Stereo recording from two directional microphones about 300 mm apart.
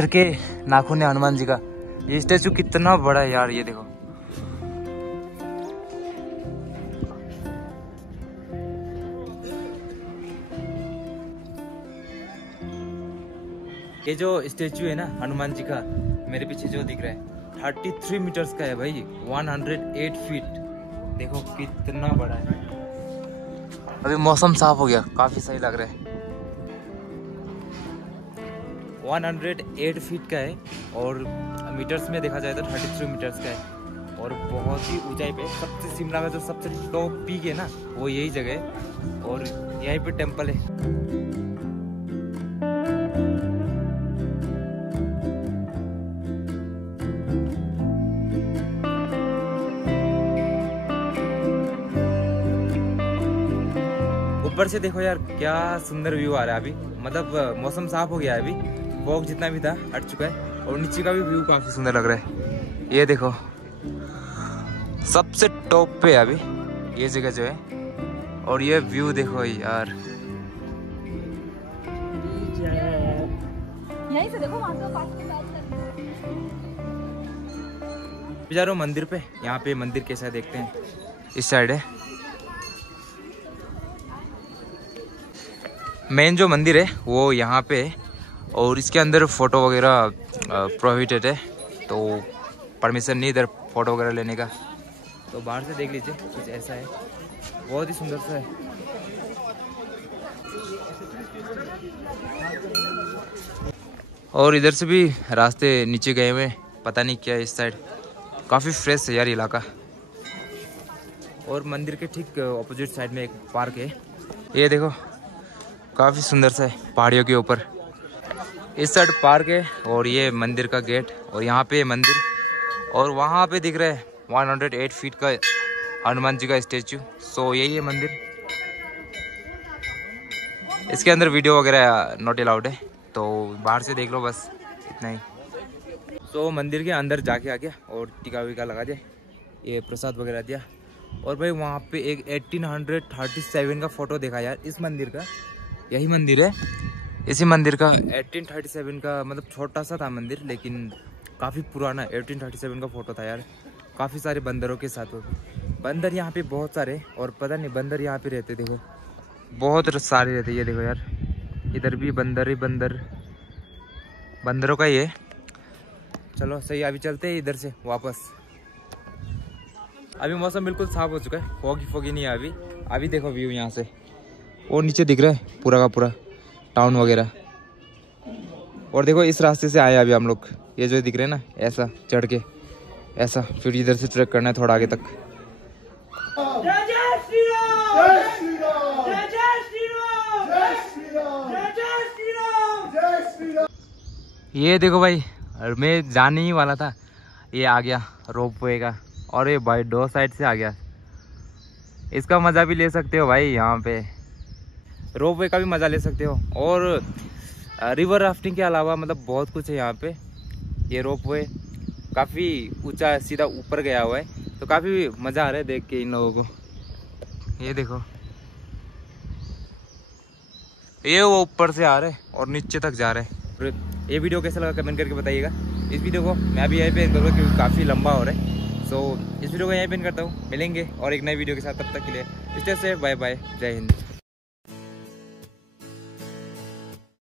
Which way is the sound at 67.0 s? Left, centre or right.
Centre.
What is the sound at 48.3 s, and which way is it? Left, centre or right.
Music, centre.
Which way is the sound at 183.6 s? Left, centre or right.
Centre.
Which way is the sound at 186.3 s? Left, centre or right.
Centre.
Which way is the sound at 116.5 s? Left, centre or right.
Centre.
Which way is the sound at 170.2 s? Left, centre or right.
Centre.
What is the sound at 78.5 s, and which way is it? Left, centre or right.
Speech, centre.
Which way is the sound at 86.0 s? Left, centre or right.
Centre.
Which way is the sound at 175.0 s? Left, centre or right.
Centre.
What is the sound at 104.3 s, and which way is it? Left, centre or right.
Speech, centre.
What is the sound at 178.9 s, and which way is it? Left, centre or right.
A man's voice, centre.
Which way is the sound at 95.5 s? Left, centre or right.
Centre.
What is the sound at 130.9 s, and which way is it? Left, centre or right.
Speech, centre.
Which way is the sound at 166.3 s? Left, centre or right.
Centre.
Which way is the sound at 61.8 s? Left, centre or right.
Centre.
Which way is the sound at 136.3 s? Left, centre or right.
Centre.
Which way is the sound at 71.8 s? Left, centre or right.
Centre.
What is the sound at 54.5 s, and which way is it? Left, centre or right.
Speech, centre.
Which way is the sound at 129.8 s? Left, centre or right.
Centre.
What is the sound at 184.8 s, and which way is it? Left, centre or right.
Speech, centre.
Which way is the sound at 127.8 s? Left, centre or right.
Centre.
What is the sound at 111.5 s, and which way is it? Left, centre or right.
A man's voice, centre.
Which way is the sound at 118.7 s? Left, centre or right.
Centre.